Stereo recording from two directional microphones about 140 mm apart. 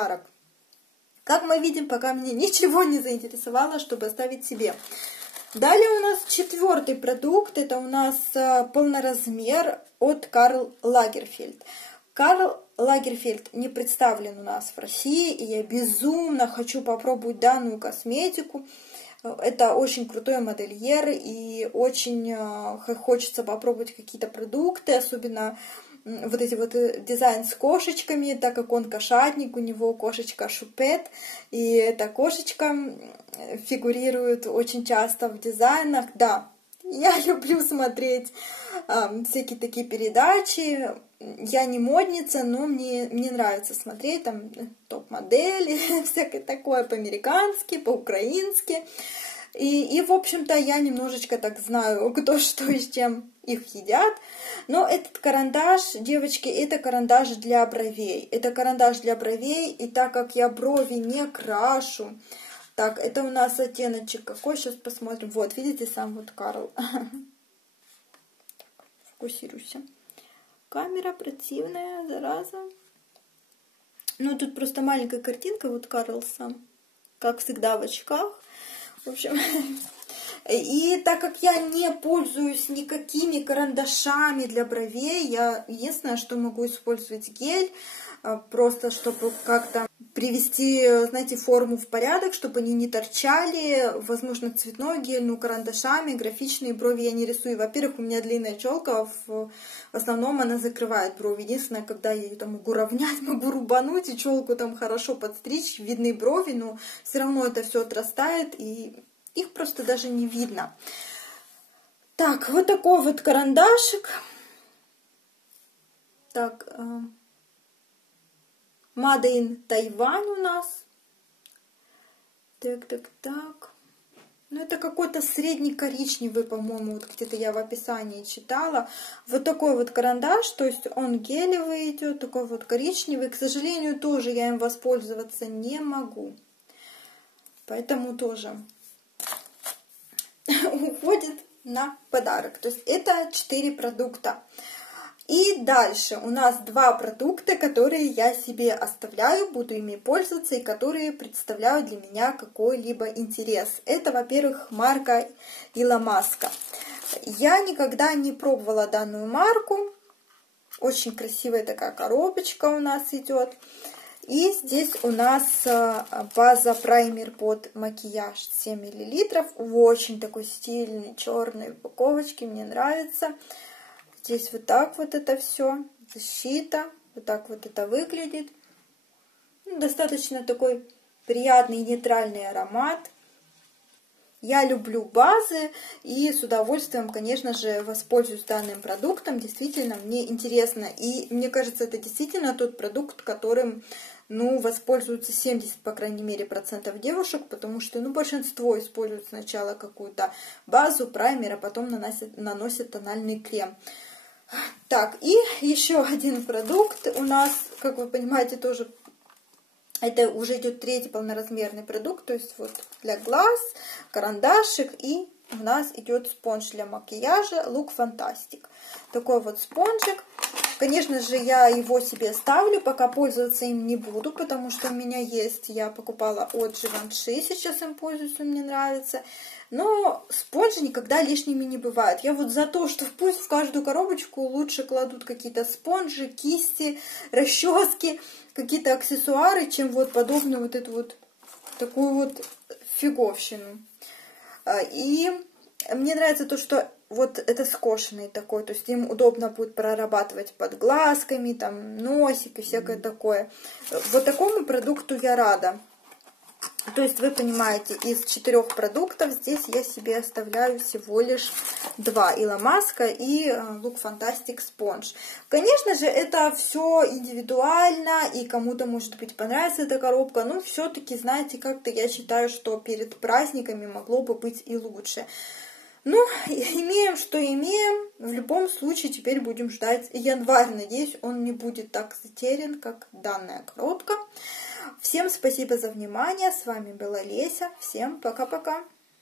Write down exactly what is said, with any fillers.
подарок. Как мы видим, пока меня ничего не заинтересовало, чтобы оставить себе. Далее у нас четвертый продукт. Это у нас полноразмер от Карл Лагерфельд. Карл Лагерфельд не представлен у нас в России, и я безумно хочу попробовать данную косметику. Это очень крутой модельер, и очень хочется попробовать какие-то продукты, особенно вот эти вот дизайн с кошечками, так как он кошатник, у него кошечка Шупет, и эта кошечка фигурирует очень часто в дизайнах. Да, я люблю смотреть э, всякие такие передачи. Я не модница, но мне, мне нравится смотреть там топ-модели, всякое такое по-американски, по-украински. И, и, в общем-то, я немножечко так знаю, кто что и с чем их едят. Но этот карандаш, девочки, это карандаш для бровей. Это карандаш для бровей, и так как я брови не крашу... Так, это у нас оттеночек какой? Сейчас посмотрим. Вот, видите, сам вот Карл. Фокусируйся. Камера противная, зараза. Ну, тут просто маленькая картинка, вот Карл сам. Как всегда в очках. В общем... И так как я не пользуюсь никакими карандашами для бровей, я единственное, что могу использовать гель, просто чтобы как-то привести, знаете, форму в порядок, чтобы они не торчали, возможно, цветной гель, но карандашами, графичные брови я не рисую. Во-первых, у меня длинная челка, в основном она закрывает брови. Единственное, когда я ее там могу равнять, могу рубануть, и челку там хорошо подстричь, видны брови, но все равно это все отрастает, и их просто даже не видно. Так, вот такой вот карандашик. Так, Made in Taiwan у нас. Так, так, так. Ну, это какой-то средний коричневый, по-моему, вот где-то я в описании читала. Вот такой вот карандаш, то есть он гелевый идет, такой вот коричневый. К сожалению, тоже я им воспользоваться не могу. Поэтому тоже уходит на подарок. То есть это четыре продукта. И дальше у нас два продукта, которые я себе оставляю, буду ими пользоваться и которые представляют для меня какой-либо интерес. Это, во-первых, марка Illamasqua. Я никогда не пробовала данную марку. Очень красивая такая коробочка у нас идет. И здесь у нас база праймер под макияж семь миллилитров. В очень такой стильной черной упаковочке, мне нравится. Здесь вот так вот это все, защита, вот так вот это выглядит. Ну, достаточно такой приятный нейтральный аромат. Я люблю базы и с удовольствием, конечно же, воспользуюсь данным продуктом. Действительно, мне интересно. И мне кажется, это действительно тот продукт, которым, ну, воспользуются семьдесят, по крайней мере, процентов девушек, потому что, ну, большинство используют сначала какую-то базу, праймер, а потом наносят, наносят тональный крем. Так, и еще один продукт у нас, как вы понимаете, тоже... Это уже идет третий полноразмерный продукт, то есть вот для глаз, карандашик, и у нас идет спонж для макияжа Look Fantastic. Такой вот спонжик. Конечно же, я его себе ставлю, пока пользоваться им не буду, потому что у меня есть, я покупала от Givenchy, сейчас им пользуюсь, он мне нравится. Но спонжи никогда лишними не бывают. Я вот за то, что пусть в каждую коробочку лучше кладут какие-то спонжи, кисти, расчески, какие-то аксессуары, чем вот подобную вот эту вот такую вот фиговщину. И мне нравится то, что вот это скошенный такой, то есть им удобно будет прорабатывать под глазками, там носик и всякое такое. Вот такому продукту я рада. То есть вы понимаете, из четырех продуктов здесь я себе оставляю всего лишь два: Illamasqua и Look Fantastic Sponge. Конечно же, это все индивидуально, и кому-то, может быть, понравится эта коробка, но все-таки, знаете, как-то я считаю, что перед праздниками могло бы быть и лучше. Ну, имеем, что имеем. В любом случае, теперь будем ждать январь. Надеюсь, он не будет так затерян, как данная коробка. Всем спасибо за внимание. С вами была Леся. Всем пока-пока.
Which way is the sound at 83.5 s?
30° left (ahead or behind).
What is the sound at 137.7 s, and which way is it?
Speech, 30° left (ahead or behind).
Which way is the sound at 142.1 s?
25° left (ahead or behind).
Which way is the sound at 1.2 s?
20° left (ahead or behind).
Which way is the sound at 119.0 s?
25° left (ahead or behind).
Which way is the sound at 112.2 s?
25° left (ahead or behind).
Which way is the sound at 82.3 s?
45° left (ahead or behind).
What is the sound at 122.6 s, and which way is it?
Speech, 25° left (ahead or behind).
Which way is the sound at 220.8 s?
20° left (ahead or behind).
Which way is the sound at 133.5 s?
25° left (ahead or behind).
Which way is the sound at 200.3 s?
25° left (ahead or behind).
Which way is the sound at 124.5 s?
25° left (ahead or behind).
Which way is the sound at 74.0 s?
50° left (ahead or behind).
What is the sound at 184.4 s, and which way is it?
Speech, 20° left (ahead or behind).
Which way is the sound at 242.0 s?
35° left (ahead or behind).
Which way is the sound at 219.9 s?
10° right (ahead or behind).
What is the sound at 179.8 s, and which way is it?
Speech, 20° left (ahead or behind).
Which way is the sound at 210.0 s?
25° left (ahead or behind).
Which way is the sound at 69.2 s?
35° left (ahead or behind).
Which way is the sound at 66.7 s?
30° left (ahead or behind).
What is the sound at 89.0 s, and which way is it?
A woman's voice, 20° left (ahead or behind).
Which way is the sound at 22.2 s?
20° left (ahead or behind).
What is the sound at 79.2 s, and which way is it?
Speech, 40° left (ahead or behind).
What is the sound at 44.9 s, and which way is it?
A woman's voice, 25° left (ahead or behind).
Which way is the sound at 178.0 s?
15° left (ahead or behind).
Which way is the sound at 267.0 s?
20° left (ahead or behind).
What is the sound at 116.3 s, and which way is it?
Speech, 30° left (ahead or behind).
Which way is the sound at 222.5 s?
20° left (ahead or behind).